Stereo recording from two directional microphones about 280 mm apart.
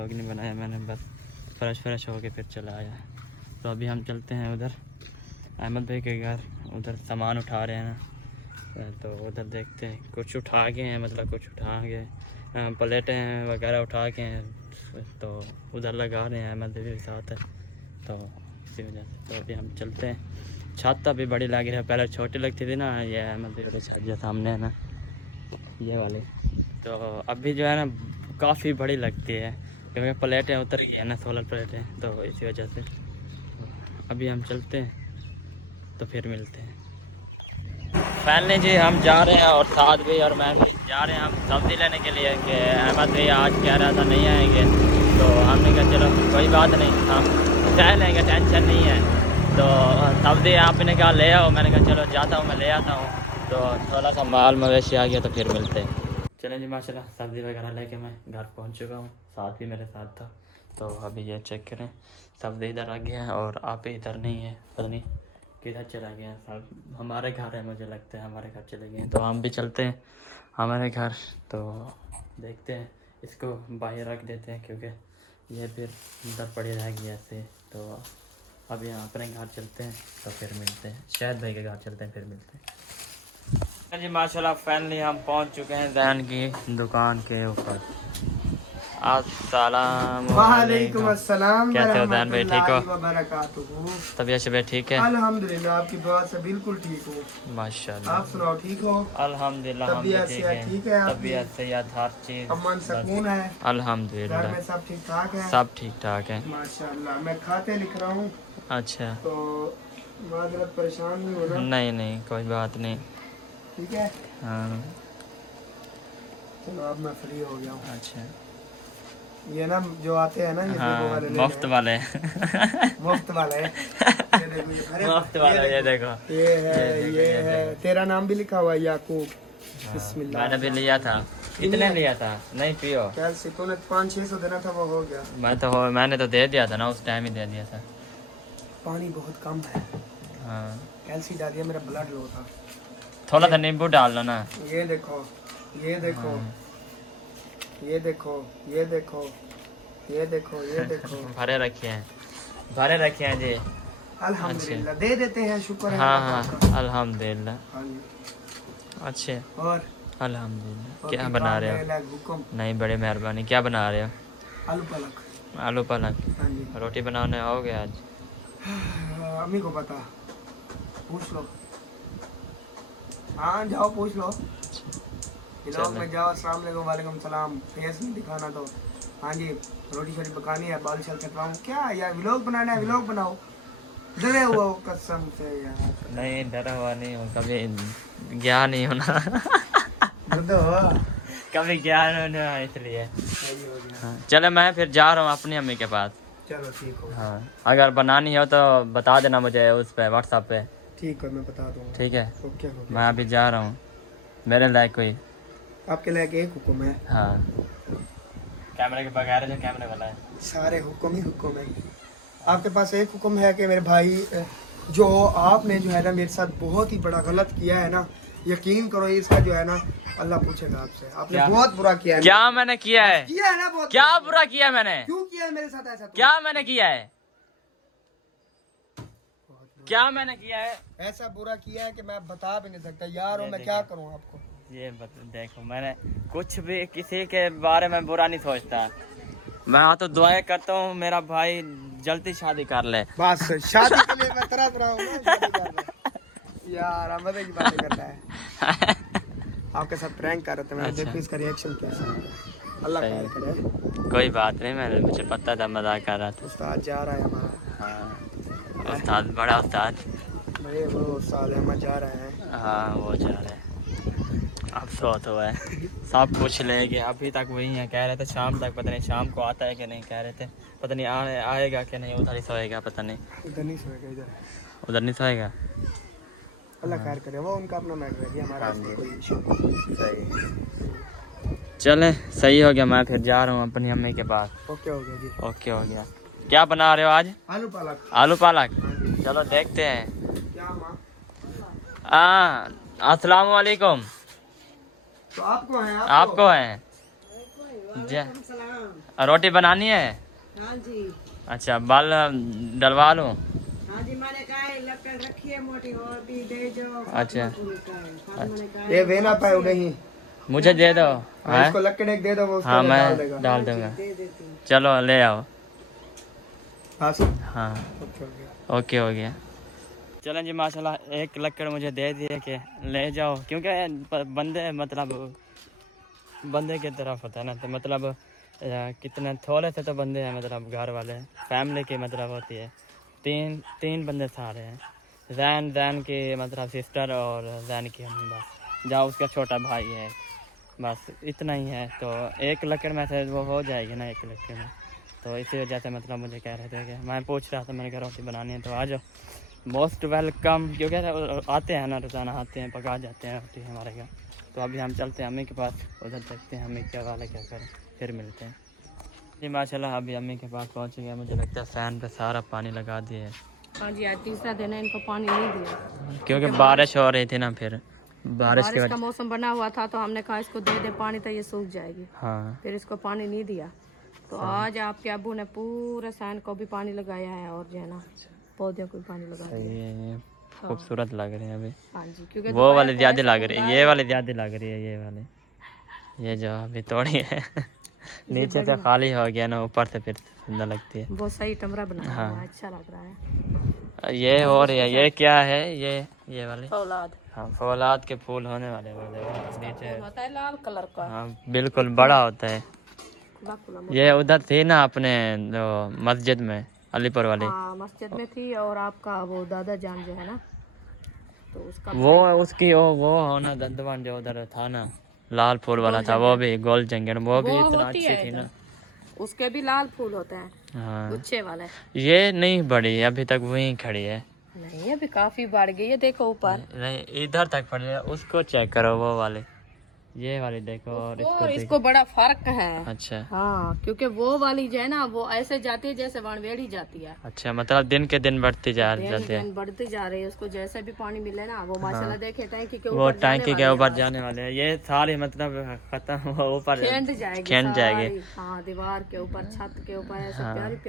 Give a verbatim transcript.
Blog नहीं बनाया मैंने, बस फ्रेश फ्रेश होके फिर चला आया। तो अभी हम चलते हैं उधर अहमद भाई के घर, उधर सामान उठा रहे हैं ना, तो उधर देखते हैं। कुछ उठा के हैं, मतलब कुछ उठा के प्लेटें वगैरह उठा के हैं, तो उधर लगा रहे हैं, अहमद भाई के साथ है, तो इसी वजह से। तो अभी हम चलते हैं। छत अभी बड़ी लग रही है, पहले छोटी लगती थी ना, ये अहमद भाई वाली छत जो सामने है ना, ये वाली, तो अभी जो है ना काफ़ी बड़ी लगती है, क्योंकि प्लेटें उतर गई है ना, सोलर प्लेटें, तो इसी वजह से। अभी हम चलते हैं तो फिर मिलते हैं। फाइनली जी हम जा रहे हैं, और साथ भी और मैं भी जा रहे हैं हम सब्ज़ी लेने के लिए, कि अहमद भाई आज कह रहा था नहीं आएंगे, तो हमने कहा चलो कोई बात नहीं, हम सह लेंगे, टेंशन नहीं है। तो सब्ज़ी आपने कहा ले आओ, मैंने कहा चलो जाता हूँ, मैं ले आता हूँ। तो थोड़ा सा माल मवेशी आ गया, तो फिर मिलते हैं। चलें जी, माशाल्लाह सब्ज़ी वगैरह लेके मैं घर पहुँच चुका हूँ, साथ भी मेरे साथ था। तो अभी ये चेक करें, सब्ज़ी इधर आ गया है और आप इधर नहीं है, पता नहीं किधर चला गया। सब हमारे घर है, मुझे लगता है हमारे घर चले गए, तो हम भी चलते हैं हमारे घर। तो देखते हैं, इसको बाहर रख देते हैं, क्योंकि ये फिर अंदर पड़ी रह गई ऐसे। तो अब यहाँ अपने घर चलते हैं, तो फिर मिलते हैं। शायद भाई के घर चलते हैं, फिर मिलते हैं जी। माशाल्लाह फाइनली हम पहुँच चुके हैं जहन की दुकान के ऊपर। अस्सलाम वालेकुम। अस्सलाम। कैसे हो जहन भाई, ठीक हो? तबीयत शबीयत ठीक है? अल्हम्दुलिल्लाह, आपकी दुआ से बिल्कुल ठीक हो माशाल्लाह। आप सुनाओ, ठीक हो? अल्हम्दुलिल्लाह, हम भी ठीक हैं। ठीक है, तबीयत सेहत हर चीज अमन सुकून है अल्हम्दुलिल्लाह। घर में सब ठीक ठाक है? सब ठीक ठाक है माशाल्लाह। मैं खाते लिख रहा हूँ। अच्छा, तो माजरत परेशान नहीं होना। नहीं नहीं, कोई बात नहीं, ठीक है। हाँ चलो, अब मैं फ्री हो गया हूँ। अच्छा, ये ना जो आते हैं ना, ये हाँ, वाले मुफ्त वाले मुफ्त वाले ये देखो, ये मुफ्त वाला, ये देखो, ये है, ये है। तेरा नाम भी लिखा हुआ है याकूब। बिस्मिल्लाह। मैंने भी लिया था। कितने लिया था? नहीं पियो, कल से तूने पाँच छह सौ देना था, वो हो गया। मैं तो हो, मैंने तो दे दिया था ना, उस टाइम ही दे दिया था। पानी बहुत कम है। हाँ, कैल्सी डाल दिया, मेरा ब्लड लो था। थोड़ा सा नींबू डाल लो ना। ये देखो, ये देखो, ये देखो, ये देखो, ये देखो, ये देखो भरे रखे हैं, भरे रखे हैं जी। अल्हम्दुलिल्लाह, दे देते हैं, शुक्र है। हाँ हाँ अल्हम्दुलिल्लाह। अच्छे, और अल्हम्दुलिल्लाह। क्या बना रहे हो? नहीं, बड़े मेहरबानी। क्या बना रहे हो? आलू पालक। आलू पालक, रोटी बनाने हो गया आज? अम्मी को पता, पूछ लो। हाँ जाओ पूछ लो, ब्लॉग में जाओ। अस्सलाम वालेकुम। वालेकुम सलाम। फेस नहीं दिखाना तो। हाँ जी, रोटी शोटी पकानी है, बाल चल छटवाऊँ क्या यार? व्लॉग बनाना है, व्लॉग बनाओ। डरे हुआ हो कसम से यार? नहीं, डरा हुआ नहीं हूँ, कभी गया नहीं हो ना कभी गया नहीं, इसलिए। हाँ, चलो मैं फिर जा रहा हूँ अपनी अम्मी के पास। चलो ठीक हो। हाँ, अगर बनानी हो तो बता देना मुझे उस पे, व्हाट्सएप पे। ठीक है, मैं बता दूँगा। ठीक है, ओके। मैं अभी जा रहा हूँ, मेरे लायक कोई आपके लायक एक हुक्म है। हाँ, कैमरे के बगैर जो कैमरे वाला है, सारे हुक्म ही हुक्म है। आपके पास एक हुक्म है कि मेरे भाई, जो आपने जो है ना मेरे साथ बहुत ही बड़ा गलत किया है ना, यकीन करो इसका जो है ना अल्लाह पूछेगा आपसे। आपने क्या? बहुत बुरा किया है। क्या मैंने किया है? किया है ना बहुत। क्या बुरा किया मैंने? क्यों किया है मेरे साथ ऐसा? क्या मैंने किया है? क्या मैंने किया है? ऐसा बुरा किया है कि मैं बता भी नहीं सकता यार, मैं क्या करूं आपको। ये देखो, मैंने कुछ भी किसी के बारे में बुरा नहीं सोचता। मैं हाँ तो दुआएं करता हूँ मेरा भाई जल्दी शादी कर ले। बस शादी के लिए मैं तरस रहा हूँ यार, मजे की बातें करता है। आपके साथ प्रैंक कर रहे थे, मैं देखो इसका रिएक्शन कैसा है। अल्लाह खैर करे। कोई बात नहीं, मैंने मुझे पता था, मजाक कर रहा था। उस्ताद जा रहा है हमारा। हाँ उस्ताद, बड़ा उस्ताद, बड़े वो उस्ताद हम जा रहे हैं। हाँ वो जा रहे हैं। अब सो तो है, सब कुछ ले गए, अभी तक वही है। कह रहे थे शाम तक, पता नहीं शाम को आता है कि नहीं, कह रहे थे पता नहीं आने आएगा कि नहीं। उधर ही सोएगा, पता नहीं उधर नहीं सोएगा, इधर उधर नहीं सोएगा। अल्लाह खैर करे, वो उनका अपना मैटर है, हमारा कोई इशू नहीं। सही, चले सही हो गया। मैं फिर जा रहा हूँ अपनी अम्मी के पास। ओके हो गया जी, ओके हो गया। क्या बना रहे हो आज? आलू पालक। आलू पालक, चलो देखते हैं। क्या माँ? हाँ अस्सलाम वालेकुम। तो आपको है आपको, आपको है रोटी बनानी है? हाँ जी। अच्छा बाल डलवा लूं? हाँ जी, मैंने कहा लपेट रखी है मोटी रोटी दे जो। अच्छा, अच्छा। ये वे ना पाए नहीं, मुझे दे दो। हाँ इसको लकड़ दे दो, वो हाँ मैं डाल दूंगा। चलो ले आओ। हाँ ओके हो गया। चलें जी माशाल्लाह, एक लकड़ मुझे दे दिए कि ले जाओ, क्योंकि बंदे मतलब बंदे की तरफ होता है ना, तो मतलब कितने थोड़े से तो बंदे हैं, मतलब घर वाले फैमिली की मतलब होती है। तीन तीन बंदे सारे हैं, जैन जैन की मतलब सिस्टर और जैन की हम, बस जाओ उसका छोटा भाई है, बस इतना ही है। तो एक लकड़ में से वो हो जाएगी ना, एक लकड़ में। तो इसी वजह से मतलब मुझे कह रहे थे कि मैं पूछ रहा था, मैंने कहा रोटी बनानी है तो आ जाओ, मोस्ट वेलकम। क्योंकि आते हैं ना, रोजाना आते हैं, पका जाते हैं रोटी हमारे घर। तो अभी हम चलते हैं अम्मी के पास, उधर देखते हैं अम्मी क्या वाले क्या करें, फिर मिलते हैं जी। माशाल्लाह अभी अम्मी के पास पहुँच गया। मुझे लगता है फैन पे सारा पानी लगा दिए। हाँ जी, आज तीसरा दिन है, इनको पानी नहीं दिया क्योंकि बारिश हो रही थी ना, फिर बारिश, बारिश का मौसम बना हुआ था, तो हमने कहा इसको दे दे पानी तो ये सूख जाएगी। हाँ फिर इसको पानी नहीं दिया। तो आज आपके अब्बू ने पूरे फैन को भी पानी लगाया है और जो है ना पौधों को भी पानी लगा दिया। खूबसूरत लग रहे हैं अभी। हाँ जी, क्योंकि वो वाली ज्यादा लग रही है, ये वाली ज्यादा लग रही है, ये वाली, ये जो अभी थोड़ी है नीचे से खाली हो गया ना, ऊपर से फिर सुंदर लगती है। वो सही कमरा बनाया है, अच्छा लग रहा है। ये हो रही है, ये क्या है? ये ये वाले फौलाद। हाँ फौलाद के फूल होने वाले वाले नीचे होता है लाल कलर का। हाँ बिल्कुल बड़ा होता है। ये उधर थी ना अपने मस्जिद में, अलीपुर वाली। हाँ मस्जिद में थी, और आपका वो दादा जान जो है ना, तो उसका वो उसकी वो वो होना दंदवान जो उधर था ना, लाल फूल वाला था, वो भी गोल जंगल, वो भी इतना अच्छी थी ना, उसके भी लाल फूल होते हैं। हाँ गुच्छे वाले। ये नहीं बढ़ी अभी तक, वहीं खड़ी है। नहीं अभी काफी बढ़ गई है, देखो ऊपर। नहीं इधर तक पड़ गया, उसको चेक करो, वो वाले, ये वाली देखो, और इसको, इसको बड़ा फर्क है। अच्छा हाँ, क्योंकि वो वाली जो है ना, वो ऐसे जाती है जैसे वनवेड़ी जाती है। अच्छा मतलब दिन के दिन बढ़ती जा रही है, बढ़ती जा रही है। उसको जैसे भी पानी मिले ना, वो माशाल्लाह देखे टैंकी के ऊपर, वो टैंकी के ऊपर जाने वाले हैं। ये सारी मतलब खत्म ऊपर खिंच जाएगी, खिंच जाएगी। हाँ दीवार के ऊपर, छत के ऊपर, ऐसे प्यारी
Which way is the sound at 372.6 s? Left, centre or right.
Centre.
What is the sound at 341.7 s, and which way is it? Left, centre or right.
Speech, right.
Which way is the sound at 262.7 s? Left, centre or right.
Centre.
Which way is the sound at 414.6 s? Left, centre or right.
Left.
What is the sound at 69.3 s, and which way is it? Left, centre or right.
Speech, centre.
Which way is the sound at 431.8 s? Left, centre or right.
Left.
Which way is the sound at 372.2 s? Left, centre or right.
Centre.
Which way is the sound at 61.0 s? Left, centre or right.
Centre.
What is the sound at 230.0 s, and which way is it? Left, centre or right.
Speech, right.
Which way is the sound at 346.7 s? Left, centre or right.
Right.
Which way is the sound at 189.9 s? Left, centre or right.
Centre.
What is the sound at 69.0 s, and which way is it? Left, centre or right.
Speech, left.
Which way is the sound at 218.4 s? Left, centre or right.
Right.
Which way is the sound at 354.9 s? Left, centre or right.
Centre.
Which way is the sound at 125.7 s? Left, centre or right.
Centre.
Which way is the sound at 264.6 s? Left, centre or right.
Centre.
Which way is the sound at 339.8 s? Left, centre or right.
Right.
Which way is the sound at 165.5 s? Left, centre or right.
Centre.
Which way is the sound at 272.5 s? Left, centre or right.
Centre.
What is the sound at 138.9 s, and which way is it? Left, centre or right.
Speech, centre.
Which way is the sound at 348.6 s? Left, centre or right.
Centre.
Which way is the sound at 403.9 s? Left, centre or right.
Centre.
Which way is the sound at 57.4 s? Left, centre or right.
Centre.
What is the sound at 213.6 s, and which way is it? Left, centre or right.
Speech, right.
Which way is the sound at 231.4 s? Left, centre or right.
Centre.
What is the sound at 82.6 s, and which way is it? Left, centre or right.
Speech, left.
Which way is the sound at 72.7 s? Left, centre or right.
Centre.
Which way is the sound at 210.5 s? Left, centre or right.
Right.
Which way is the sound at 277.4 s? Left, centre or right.
Centre.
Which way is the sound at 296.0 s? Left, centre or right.
Centre.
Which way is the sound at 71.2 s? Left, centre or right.
Centre.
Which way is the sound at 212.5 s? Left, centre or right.
Right.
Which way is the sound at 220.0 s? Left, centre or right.
Left.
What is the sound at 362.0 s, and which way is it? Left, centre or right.
A woman's voice, centre.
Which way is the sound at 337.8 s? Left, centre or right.
Right.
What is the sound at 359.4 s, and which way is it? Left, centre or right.
A man's voice, centre.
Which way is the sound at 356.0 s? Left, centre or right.
Right.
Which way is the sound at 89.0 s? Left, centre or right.
Centre.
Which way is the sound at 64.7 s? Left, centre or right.
Left.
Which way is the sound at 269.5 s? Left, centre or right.
Right.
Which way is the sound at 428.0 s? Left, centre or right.
Left.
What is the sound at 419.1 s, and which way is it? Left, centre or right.
Speech, centre.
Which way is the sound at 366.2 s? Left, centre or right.
Centre.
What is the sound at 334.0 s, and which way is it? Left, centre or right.
Speech, centre.